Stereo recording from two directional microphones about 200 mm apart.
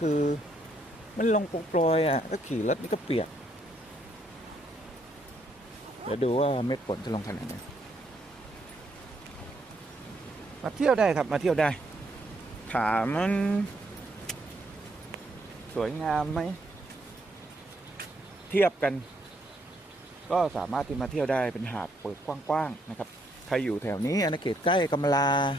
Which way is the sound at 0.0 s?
35° left (ahead or behind).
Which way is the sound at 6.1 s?
30° left (ahead or behind).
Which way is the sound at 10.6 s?
5° right (ahead or behind).